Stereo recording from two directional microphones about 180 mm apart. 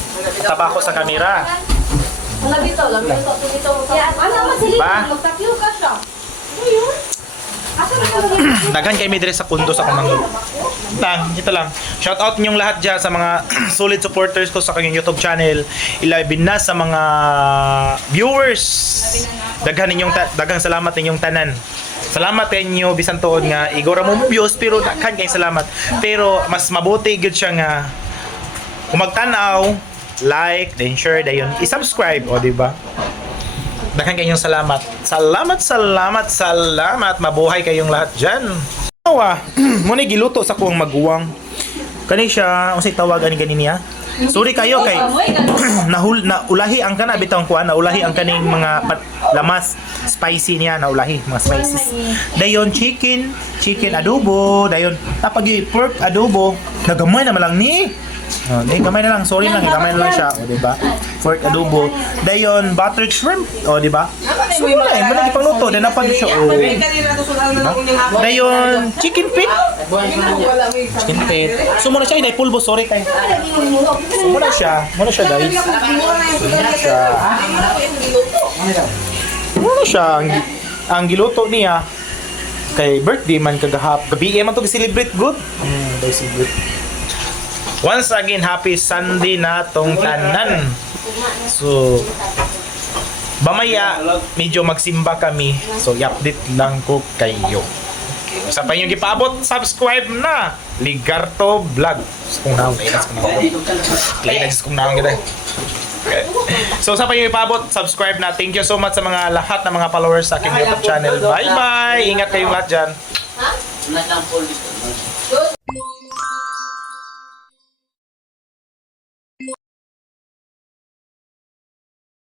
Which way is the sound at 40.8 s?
10° left (ahead or behind).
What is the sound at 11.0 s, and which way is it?
A man's voice, 5° right (ahead or behind).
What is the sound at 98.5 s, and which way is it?
Speech, 5° right (ahead or behind).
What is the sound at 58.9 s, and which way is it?
Speech, 20° left (ahead or behind).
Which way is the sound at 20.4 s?
5° right (ahead or behind).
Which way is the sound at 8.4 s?
5° right (ahead or behind).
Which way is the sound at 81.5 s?
10° left (ahead or behind).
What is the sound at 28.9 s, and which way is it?
Speech, 10° right (ahead or behind).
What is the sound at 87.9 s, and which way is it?
Speech, 5° left (ahead or behind).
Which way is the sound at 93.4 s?
10° left (ahead or behind).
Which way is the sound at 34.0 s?
5° right (ahead or behind).